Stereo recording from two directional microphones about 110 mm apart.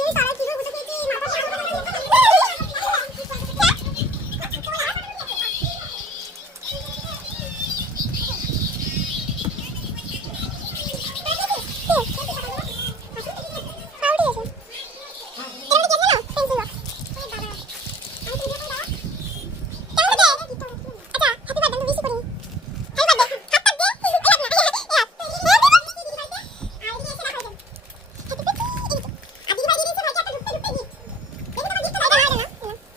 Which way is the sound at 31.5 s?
25° left (ahead or behind).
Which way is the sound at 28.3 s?
40° right (ahead or behind).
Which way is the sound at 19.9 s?
5° right (ahead or behind).